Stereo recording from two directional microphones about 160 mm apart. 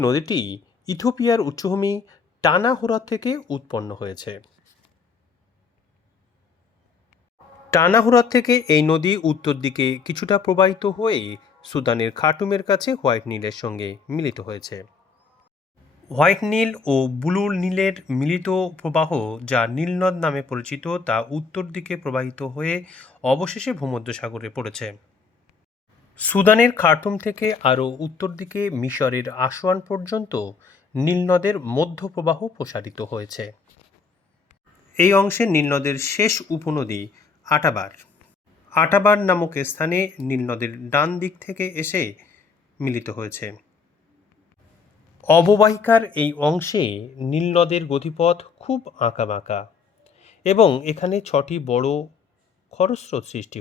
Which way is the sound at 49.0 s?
45° left (ahead or behind).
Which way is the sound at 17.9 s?
Centre (ahead or behind).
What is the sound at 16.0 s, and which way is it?
Speech, 5° left (ahead or behind).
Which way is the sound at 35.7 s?
15° left (ahead or behind).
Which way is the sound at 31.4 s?
20° left (ahead or behind).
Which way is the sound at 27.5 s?
35° left (ahead or behind).